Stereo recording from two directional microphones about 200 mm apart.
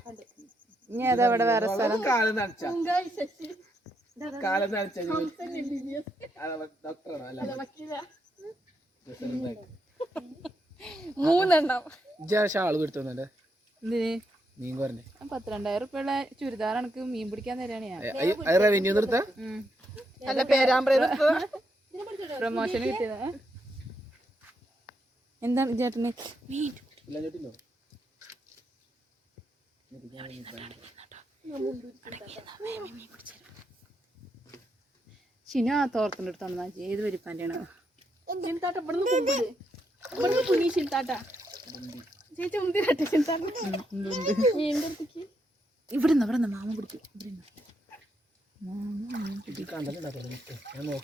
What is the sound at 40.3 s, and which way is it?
Speech, 5° right (ahead or behind).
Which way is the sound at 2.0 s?
15° left (ahead or behind).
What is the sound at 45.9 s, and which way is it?
Speech, 5° right (ahead or behind).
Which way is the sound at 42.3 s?
10° left (ahead or behind).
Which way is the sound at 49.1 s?
60° right (ahead or behind).